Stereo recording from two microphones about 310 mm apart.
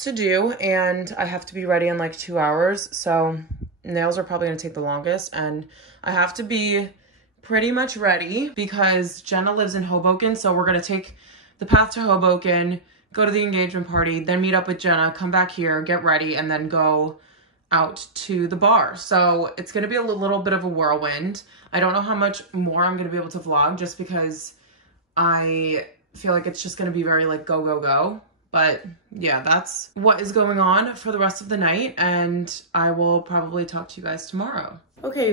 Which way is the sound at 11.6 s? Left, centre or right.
Centre.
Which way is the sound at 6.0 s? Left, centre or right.
Centre.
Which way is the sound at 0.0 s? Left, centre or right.
Centre.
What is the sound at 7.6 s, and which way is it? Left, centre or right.
Speech, centre.